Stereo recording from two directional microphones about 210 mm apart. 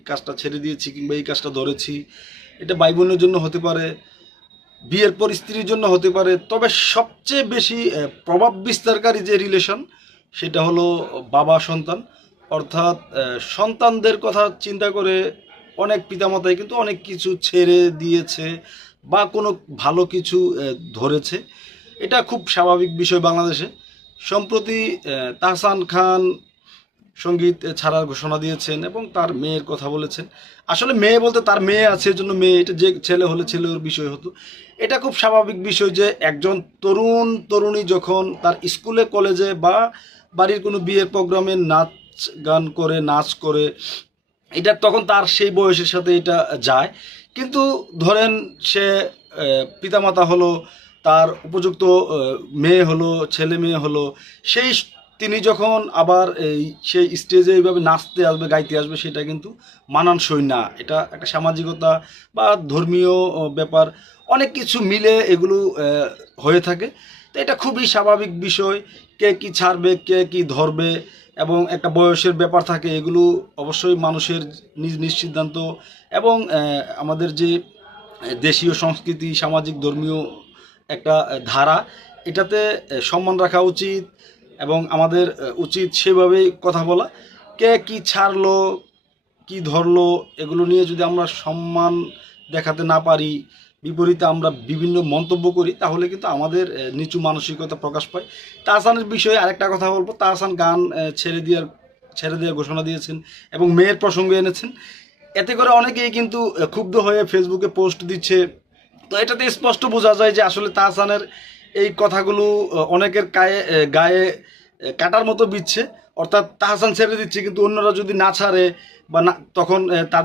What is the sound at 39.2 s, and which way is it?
Speech, 5° right (ahead or behind).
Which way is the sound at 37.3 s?
5° left (ahead or behind).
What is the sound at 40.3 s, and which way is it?
Speech, centre (ahead or behind).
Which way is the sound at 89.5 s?
Centre (ahead or behind).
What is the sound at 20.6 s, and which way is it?
Speech, centre (ahead or behind).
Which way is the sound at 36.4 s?
30° right (ahead or behind).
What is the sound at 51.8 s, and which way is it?
Speech, centre (ahead or behind).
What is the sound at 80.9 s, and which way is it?
A man's voice, centre (ahead or behind).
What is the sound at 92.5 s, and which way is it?
A man's voice, 5° right (ahead or behind).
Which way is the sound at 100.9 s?
Centre (ahead or behind).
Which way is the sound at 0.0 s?
Centre (ahead or behind).